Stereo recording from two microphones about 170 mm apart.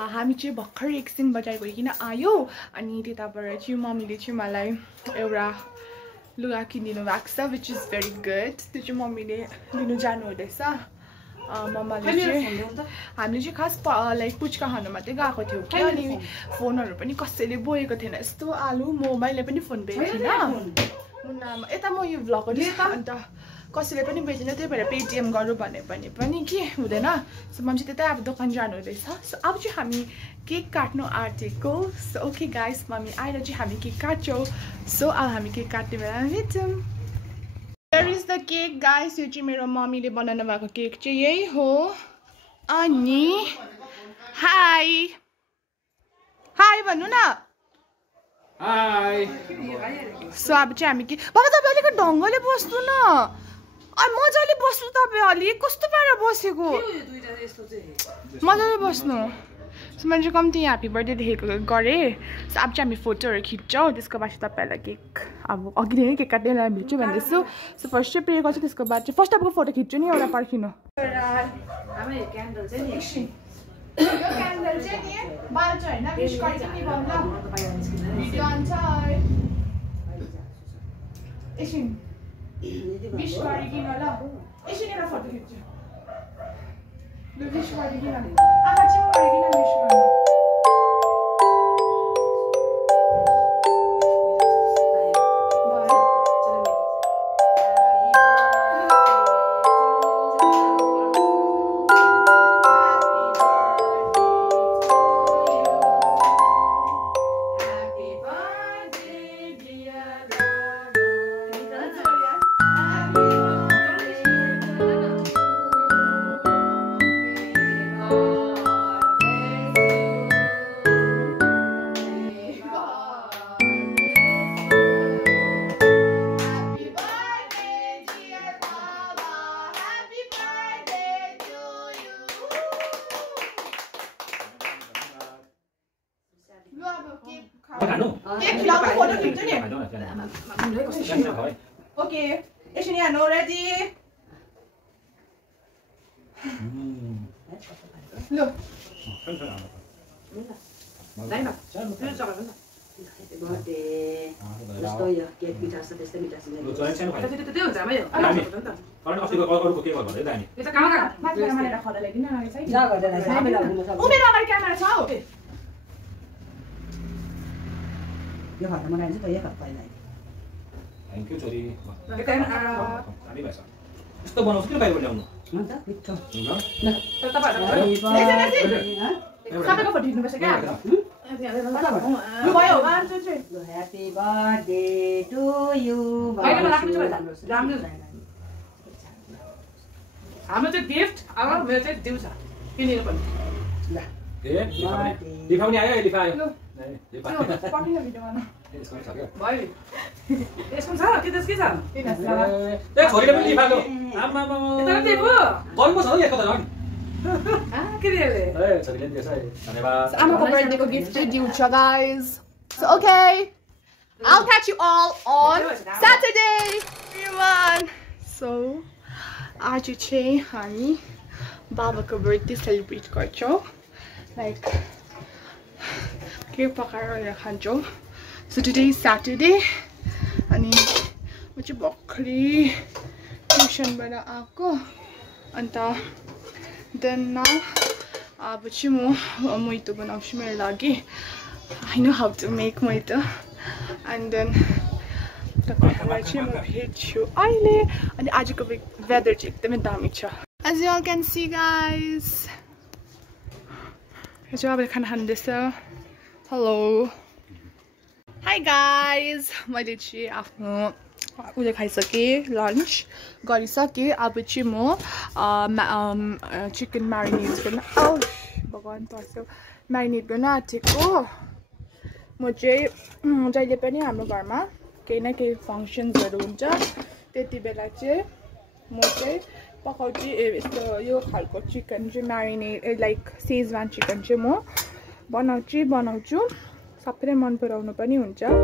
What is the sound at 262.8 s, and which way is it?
Speech, 20° right (ahead or behind).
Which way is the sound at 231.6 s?
10° right (ahead or behind).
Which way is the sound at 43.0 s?
Centre (ahead or behind).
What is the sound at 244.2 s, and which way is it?
Speech, 5° right (ahead or behind).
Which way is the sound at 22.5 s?
Centre (ahead or behind).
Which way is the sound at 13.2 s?
5° right (ahead or behind).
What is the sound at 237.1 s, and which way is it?
Speech, 5° right (ahead or behind).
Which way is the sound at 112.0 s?
Centre (ahead or behind).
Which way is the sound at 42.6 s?
15° left (ahead or behind).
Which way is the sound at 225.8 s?
Centre (ahead or behind).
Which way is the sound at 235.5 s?
5° right (ahead or behind).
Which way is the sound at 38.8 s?
25° left (ahead or behind).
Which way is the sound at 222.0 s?
Centre (ahead or behind).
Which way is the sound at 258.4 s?
5° right (ahead or behind).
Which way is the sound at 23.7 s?
5° right (ahead or behind).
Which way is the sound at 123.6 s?
Centre (ahead or behind).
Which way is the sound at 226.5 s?
Centre (ahead or behind).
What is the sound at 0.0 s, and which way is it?
Speech, 5° right (ahead or behind).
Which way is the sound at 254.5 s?
Centre (ahead or behind).